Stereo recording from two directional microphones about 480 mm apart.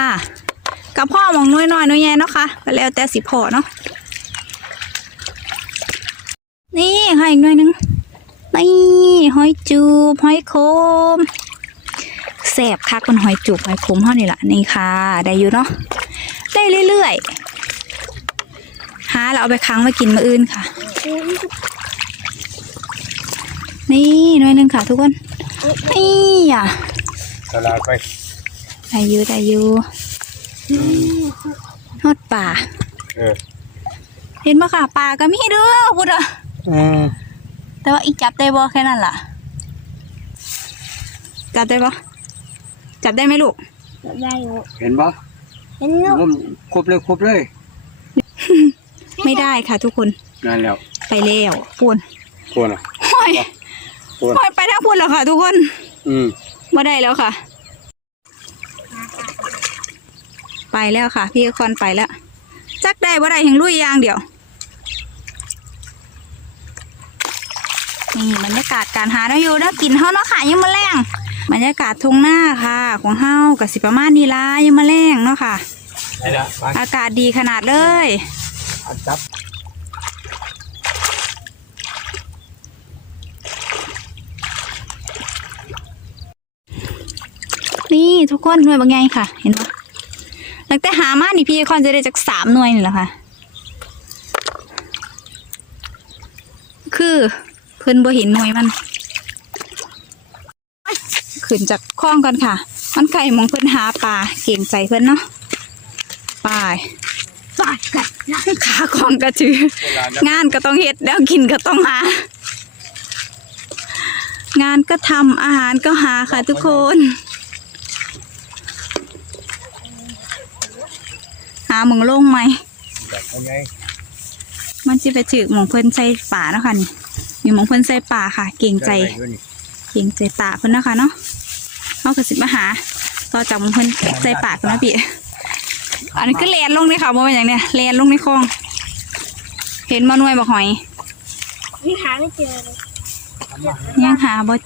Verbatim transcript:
กับพ่อมองน้อยน้อยน้อยใหญ่เนาะค่ะก็แล้วแต่สิพอเนาะนี่ให้อีกหน่อยนึงนี่หอยจูบหอยโคมแสบคักมันหอยจูบหอยโคมเท่านี้แหละนี่ค่ะได้อยู่เนาะได้เรื่อยๆหาแล้วเอาไปค้างไว้กินมื้ออื่นค่ะนี่หน่อยนึงค่ะทุกคนนี่อ่ะตลาดไปได้อยู่ได้อยู่ทอดป่าเห็นปะค่ะป่าก็มีเด้อพูดอ่ะแต่ว่าอีจับได้บ่แค่นั้นล่ะจับได้บ่จับได้ไหมลูกจับได้เห็นบ่เห็นลูกครบเลยครบเลยไม่ได้ค่ะทุกคนนั่นแล้วไปแล้วพูนพูนอ่ะห้อยห้อยไปทางพูนแล้วค่ะทุกคนอืมไม่ได้แล้วค่ะไปแล้วค่ะพี่คอนไปแล้วจักได้บ่ได้เห็นลุยยางเดียวนี่บรรยากาศการหาเนาะอยู่เนาะกินเฮาเนาะค่ะยังมาแรงบรรยากาศทุ่งหน้าค่ะของเฮากับสิประมาณนี้ละยังมาแรงเนาะค่ะอากาศดีขนาดเลยนี่ทุกคนหน่วยบางไงค่ะเห็นปะตั้งแต่หามานี่พี่คอนจะได้จากสามหน่วยนี่แหละค่ะคือเพิ่นบ่เห็นหน่วยมันขึ้นจากคลองกันค่ะมันไก่มองเพิ่นหาปลาเก่งใจเพิ่นเนาะไปขาคลองกระจืองานก็ต้องเฮ็ดแล้วกินก็ต้องหางานก็ทำอาหารก็หาค่ะทุกคนหาหมองโล่งไหมมันจะไปจืดหมองเพิ่นใส่ป่าเนาะค่ะนี่มีหมองเพิ่นใส่ป่าค่ะเก่งใจเก่งใจตาเพิ่นนะคะเนาะเอากระสิบมาหาต่อจากหมองเพิ่นใส่ป่ากันนะพี่อันนี้ก็แลนลงนี่ค่ะโมเป็นอย่างเนี้ยแลนลงในคลองเห็นมาหน่วยบอกหอยยังหาไม่เจอเลยยังหาบ่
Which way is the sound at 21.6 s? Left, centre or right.
Right.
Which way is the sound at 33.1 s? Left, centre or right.
Right.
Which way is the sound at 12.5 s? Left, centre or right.
Right.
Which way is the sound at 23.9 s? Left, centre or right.
Right.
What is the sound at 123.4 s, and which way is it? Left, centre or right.
Speech, right.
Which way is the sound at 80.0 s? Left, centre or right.
Right.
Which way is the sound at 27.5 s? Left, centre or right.
Right.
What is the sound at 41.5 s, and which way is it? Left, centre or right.
Speech, right.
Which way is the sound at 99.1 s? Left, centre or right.
Right.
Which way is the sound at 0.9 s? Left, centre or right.
Right.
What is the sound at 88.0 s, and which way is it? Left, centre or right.
Speech, right.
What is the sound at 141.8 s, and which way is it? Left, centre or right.
Speech, right.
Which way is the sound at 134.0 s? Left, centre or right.
Right.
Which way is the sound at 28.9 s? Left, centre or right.
Right.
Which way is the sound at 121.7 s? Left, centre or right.
Right.